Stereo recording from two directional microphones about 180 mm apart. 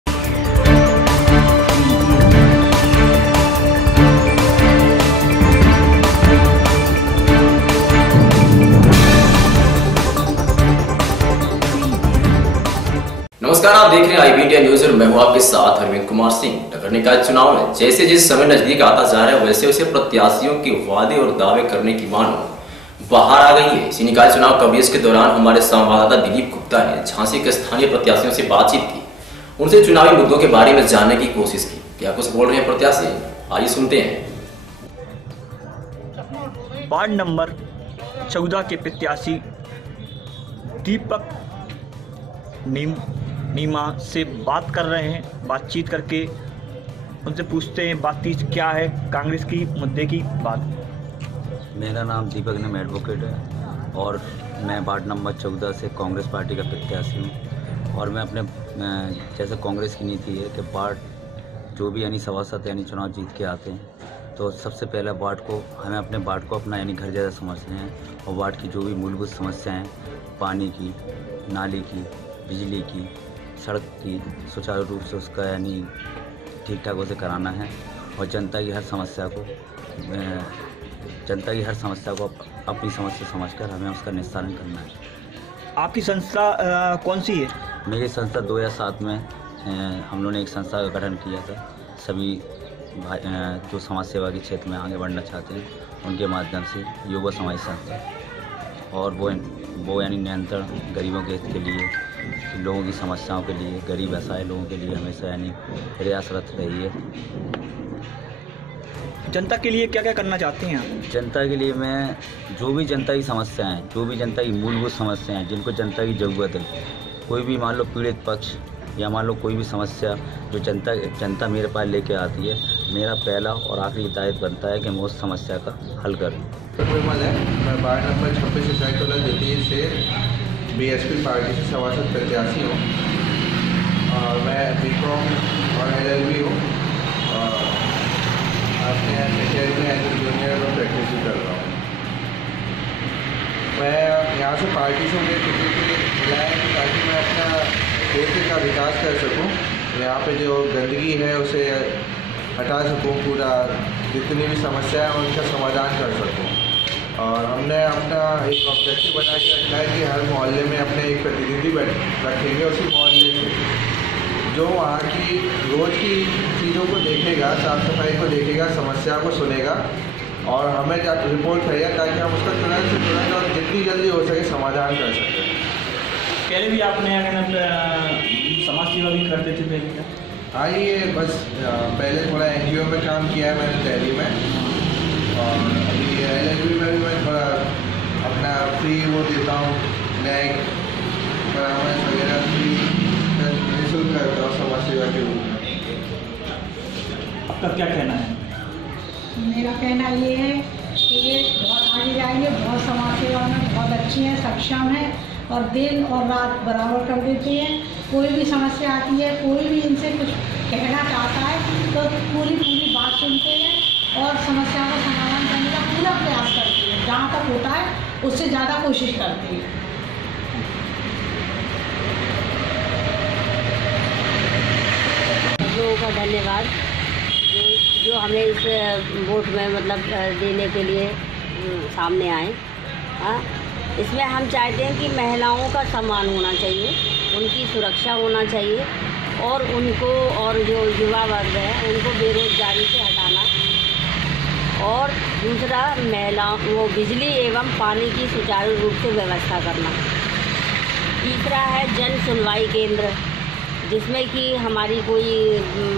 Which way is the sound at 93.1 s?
Centre (ahead or behind).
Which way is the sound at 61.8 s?
15° left (ahead or behind).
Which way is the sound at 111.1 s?
10° left (ahead or behind).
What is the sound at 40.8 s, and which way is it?
A man's voice, 10° left (ahead or behind).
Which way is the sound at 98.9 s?
Centre (ahead or behind).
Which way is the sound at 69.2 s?
10° left (ahead or behind).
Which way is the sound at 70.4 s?
15° left (ahead or behind).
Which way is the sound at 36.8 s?
5° left (ahead or behind).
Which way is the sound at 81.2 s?
10° left (ahead or behind).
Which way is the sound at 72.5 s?
15° left (ahead or behind).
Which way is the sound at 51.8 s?
20° left (ahead or behind).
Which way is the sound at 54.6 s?
15° left (ahead or behind).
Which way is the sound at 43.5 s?
Centre (ahead or behind).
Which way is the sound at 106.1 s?
10° left (ahead or behind).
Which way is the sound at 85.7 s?
25° right (ahead or behind).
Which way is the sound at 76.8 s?
10° left (ahead or behind).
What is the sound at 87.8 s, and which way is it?
Speech, 10° left (ahead or behind).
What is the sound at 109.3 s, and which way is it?
A man's voice, 35° right (ahead or behind).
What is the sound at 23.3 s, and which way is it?
A man's voice, centre (ahead or behind).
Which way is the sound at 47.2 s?
5° left (ahead or behind).